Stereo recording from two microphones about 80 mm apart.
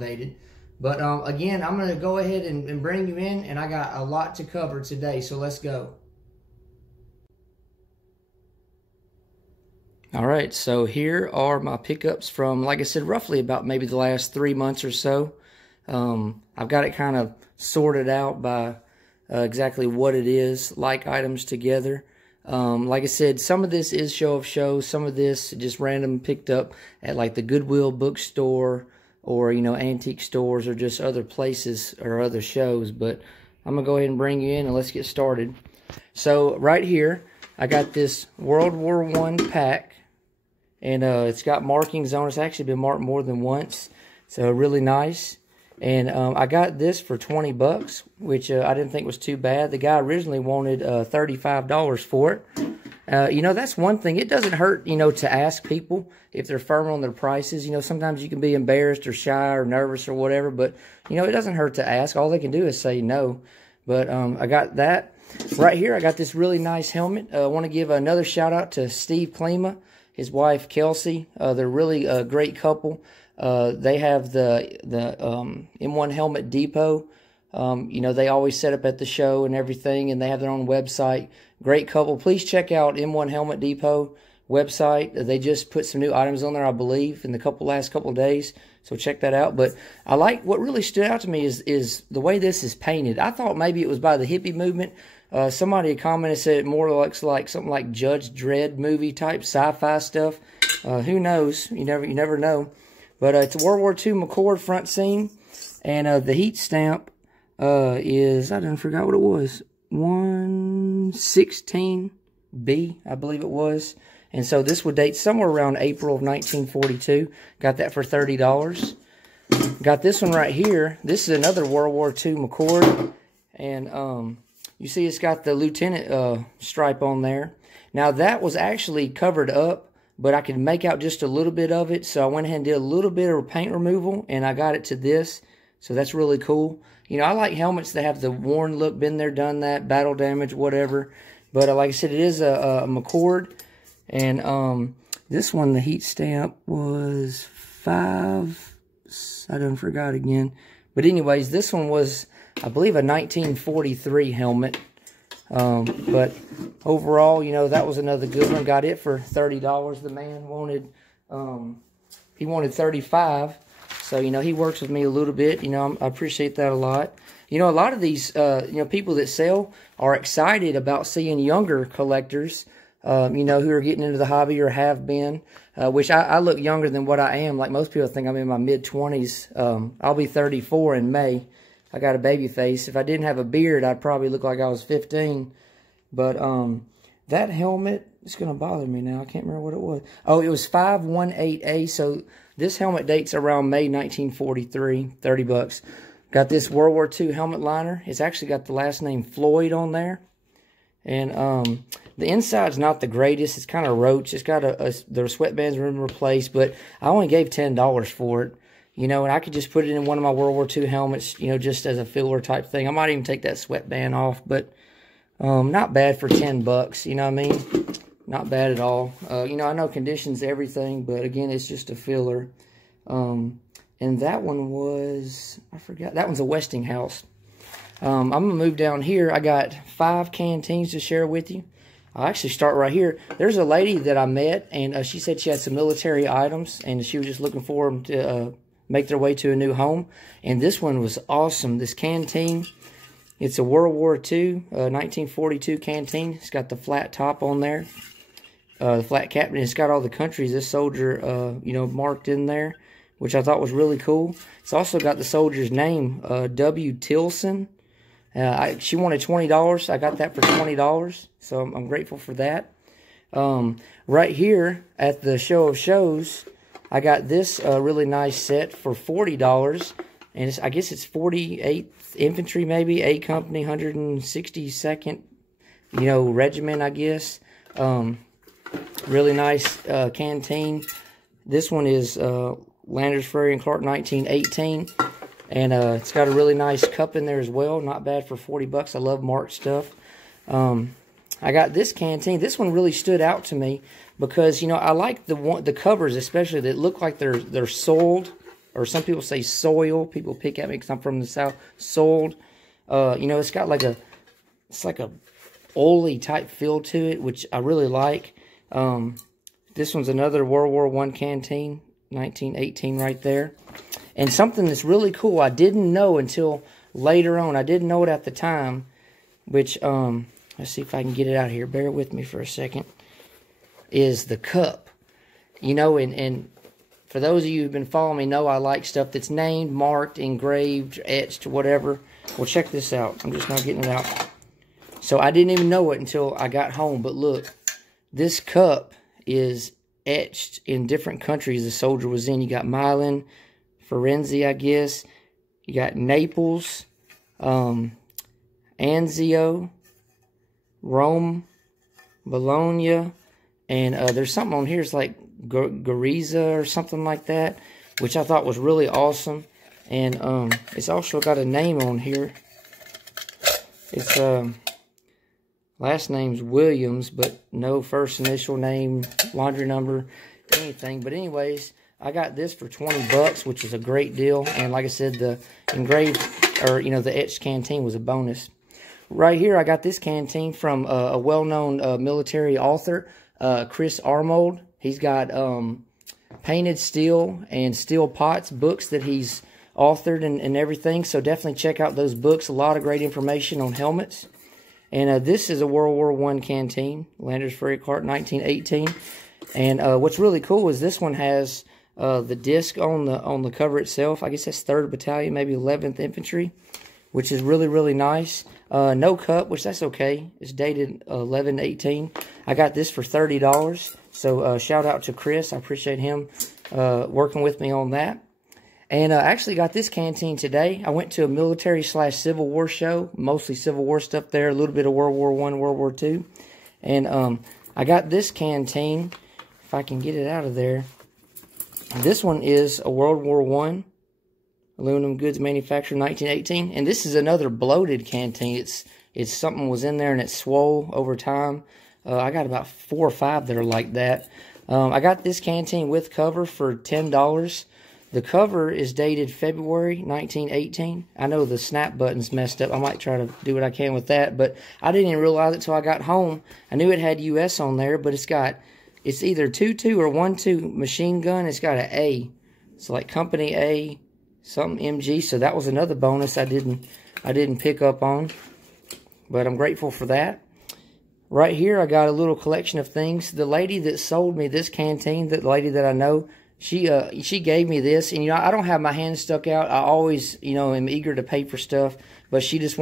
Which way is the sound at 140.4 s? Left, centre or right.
Right.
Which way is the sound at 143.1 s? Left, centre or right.
Centre.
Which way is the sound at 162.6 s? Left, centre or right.
Centre.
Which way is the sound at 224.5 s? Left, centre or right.
Right.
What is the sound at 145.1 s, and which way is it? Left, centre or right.
Speech, right.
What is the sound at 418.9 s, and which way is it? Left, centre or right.
Speech, right.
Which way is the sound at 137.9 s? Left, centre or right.
Centre.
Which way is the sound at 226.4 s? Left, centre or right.
Centre.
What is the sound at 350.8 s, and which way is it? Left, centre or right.
Speech, centre.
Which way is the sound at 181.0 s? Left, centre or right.
Right.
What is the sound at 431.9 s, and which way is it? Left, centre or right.
Speech, right.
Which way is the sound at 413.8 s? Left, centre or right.
Right.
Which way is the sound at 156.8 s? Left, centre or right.
Right.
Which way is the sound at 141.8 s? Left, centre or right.
Centre.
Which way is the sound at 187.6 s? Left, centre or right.
Right.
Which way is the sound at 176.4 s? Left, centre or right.
Right.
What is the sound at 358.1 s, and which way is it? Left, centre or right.
Speech, centre.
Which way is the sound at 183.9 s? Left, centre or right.
Right.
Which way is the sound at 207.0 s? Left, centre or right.
Centre.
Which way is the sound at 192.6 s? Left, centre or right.
Centre.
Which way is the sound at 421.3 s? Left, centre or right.
Right.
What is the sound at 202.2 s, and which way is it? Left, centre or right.
Speech, centre.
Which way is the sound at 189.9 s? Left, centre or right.
Right.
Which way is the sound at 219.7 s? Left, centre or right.
Right.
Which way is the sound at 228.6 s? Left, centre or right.
Centre.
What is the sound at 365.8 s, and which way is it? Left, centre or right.
Speech, centre.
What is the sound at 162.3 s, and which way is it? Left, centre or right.
Speech, centre.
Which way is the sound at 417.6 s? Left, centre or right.
Centre.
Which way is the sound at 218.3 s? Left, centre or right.
Centre.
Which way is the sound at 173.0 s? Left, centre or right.
Right.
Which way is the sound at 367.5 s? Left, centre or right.
Centre.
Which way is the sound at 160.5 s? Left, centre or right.
Right.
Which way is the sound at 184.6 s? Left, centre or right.
Right.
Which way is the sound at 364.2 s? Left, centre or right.
Centre.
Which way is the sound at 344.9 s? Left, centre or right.
Centre.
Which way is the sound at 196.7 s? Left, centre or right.
Centre.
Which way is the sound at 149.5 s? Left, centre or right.
Right.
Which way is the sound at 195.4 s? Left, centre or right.
Right.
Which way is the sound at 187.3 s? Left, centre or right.
Right.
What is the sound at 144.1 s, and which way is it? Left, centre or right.
Speech, centre.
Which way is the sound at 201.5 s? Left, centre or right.
Centre.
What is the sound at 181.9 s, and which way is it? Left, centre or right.
Speech, right.